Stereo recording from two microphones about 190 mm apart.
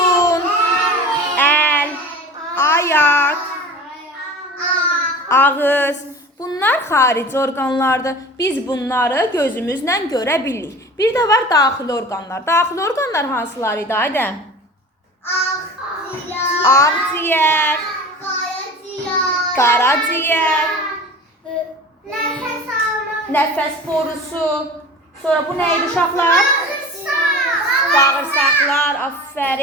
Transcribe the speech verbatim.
burun, el, ayak, ağız. Bunlar xarici orqanlardır. Biz bunları gözümüzlə görə bilirik. Bir də var daxili orqanlar. Daxili orqanlar hansılarıydı? Haydi. Ağciyər, qaraciyər, nəfəs borusu. Sonra bu nə idi uşaqlar? Bağırsaqlar, aferin.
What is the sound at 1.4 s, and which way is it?
Music, 10° left (ahead or behind).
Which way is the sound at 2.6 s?
15° left (ahead or behind).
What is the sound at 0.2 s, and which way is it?
Child singing, 20° left (ahead or behind).